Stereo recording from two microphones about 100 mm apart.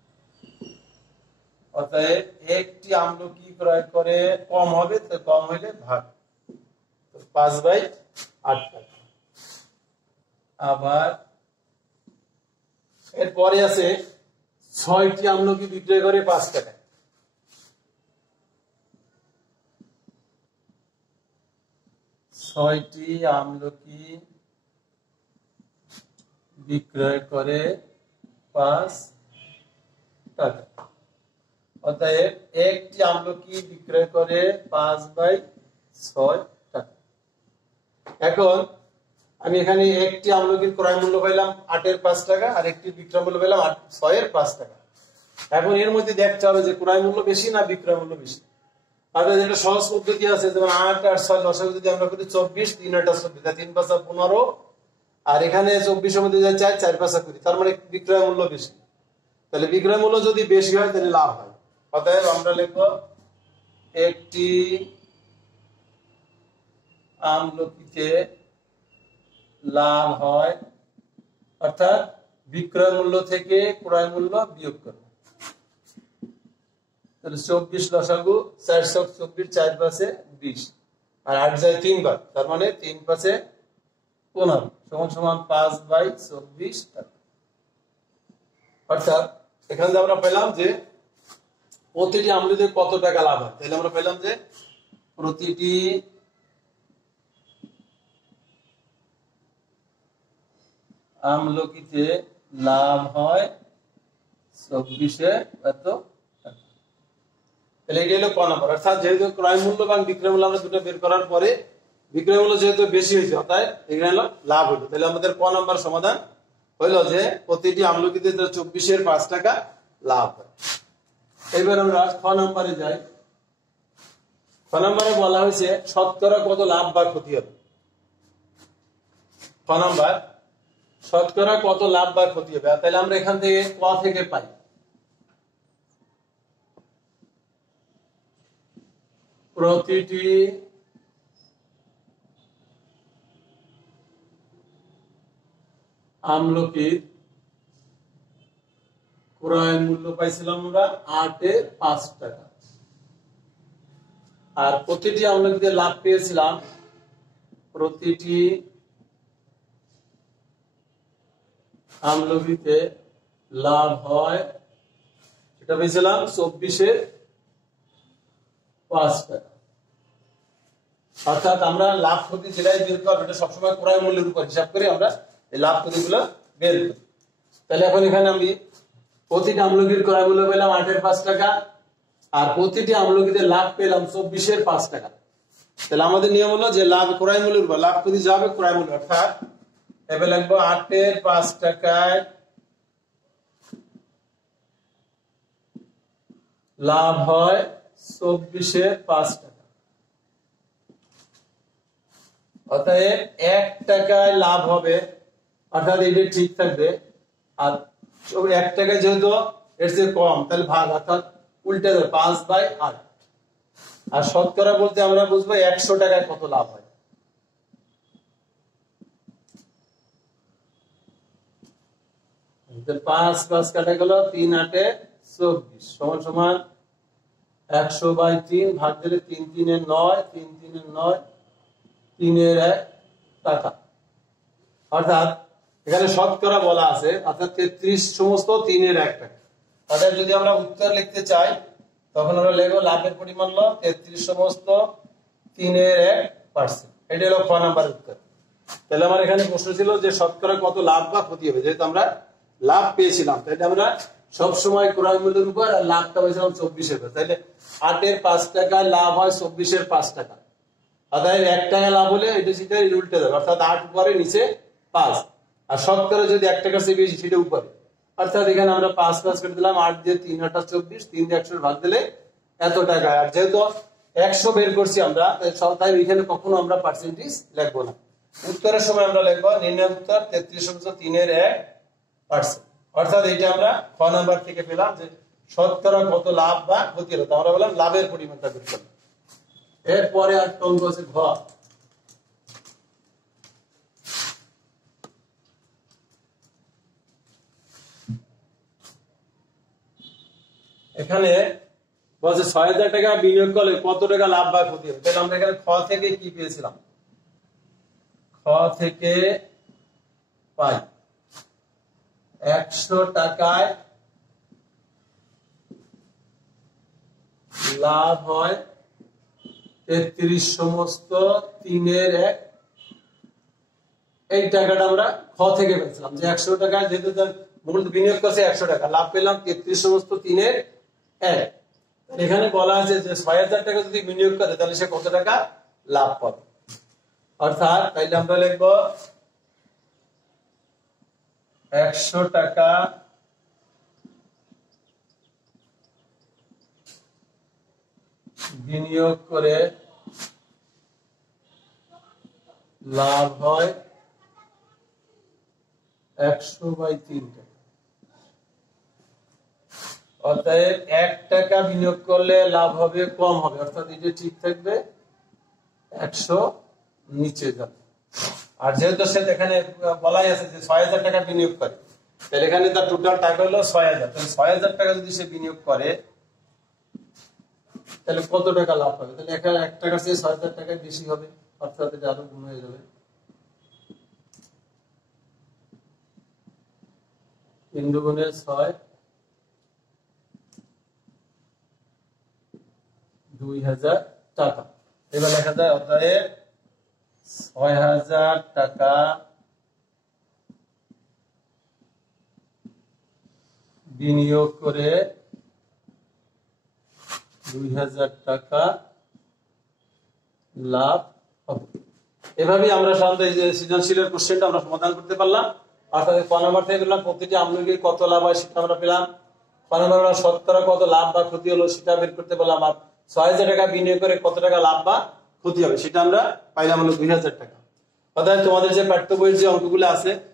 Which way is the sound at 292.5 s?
35° right (ahead or behind).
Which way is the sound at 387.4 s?
35° right (ahead or behind).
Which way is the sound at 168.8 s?
40° right (ahead or behind).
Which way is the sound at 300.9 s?
40° right (ahead or behind).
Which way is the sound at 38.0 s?
35° right (ahead or behind).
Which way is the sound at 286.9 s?
30° right (ahead or behind).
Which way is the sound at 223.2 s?
45° right (ahead or behind).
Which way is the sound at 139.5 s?
35° right (ahead or behind).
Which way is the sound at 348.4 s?
30° right (ahead or behind).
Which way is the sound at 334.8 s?
30° right (ahead or behind).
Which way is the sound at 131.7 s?
25° right (ahead or behind).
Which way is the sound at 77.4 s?
35° right (ahead or behind).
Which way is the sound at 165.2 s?
40° right (ahead or behind).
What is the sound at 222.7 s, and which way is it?
A man's voice, 35° right (ahead or behind).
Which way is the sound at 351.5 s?
30° right (ahead or behind).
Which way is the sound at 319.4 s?
35° right (ahead or behind).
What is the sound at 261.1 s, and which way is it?
A man's voice, 20° right (ahead or behind).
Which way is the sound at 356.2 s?
40° right (ahead or behind).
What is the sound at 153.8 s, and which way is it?
Vehicle, 35° right (ahead or behind).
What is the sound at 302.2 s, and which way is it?
A man's voice, 25° right (ahead or behind).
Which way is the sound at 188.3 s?
35° right (ahead or behind).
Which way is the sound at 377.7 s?
30° right (ahead or behind).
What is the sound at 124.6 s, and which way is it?
Speech, 35° right (ahead or behind).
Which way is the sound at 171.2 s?
40° right (ahead or behind).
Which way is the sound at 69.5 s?
30° right (ahead or behind).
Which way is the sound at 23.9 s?
40° right (ahead or behind).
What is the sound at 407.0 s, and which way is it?
Speech, 35° right (ahead or behind).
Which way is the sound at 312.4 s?
25° right (ahead or behind).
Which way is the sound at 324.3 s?
25° right (ahead or behind).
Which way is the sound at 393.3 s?
35° right (ahead or behind).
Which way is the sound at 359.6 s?
30° right (ahead or behind).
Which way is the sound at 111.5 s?
35° right (ahead or behind).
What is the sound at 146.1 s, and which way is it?
A man's voice, 35° right (ahead or behind).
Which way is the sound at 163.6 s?
35° right (ahead or behind).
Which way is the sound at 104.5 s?
40° right (ahead or behind).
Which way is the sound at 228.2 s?
30° right (ahead or behind).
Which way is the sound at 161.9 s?
35° right (ahead or behind).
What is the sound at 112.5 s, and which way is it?
Speech, 30° right (ahead or behind).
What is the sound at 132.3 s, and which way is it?
A man's voice, 45° right (ahead or behind).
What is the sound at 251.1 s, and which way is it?
A man's voice, 45° right (ahead or behind).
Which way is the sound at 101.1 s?
35° right (ahead or behind).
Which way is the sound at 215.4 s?
30° right (ahead or behind).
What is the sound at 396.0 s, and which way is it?
Mantra, 30° right (ahead or behind).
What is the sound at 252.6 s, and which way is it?
A man's voice, 45° right (ahead or behind).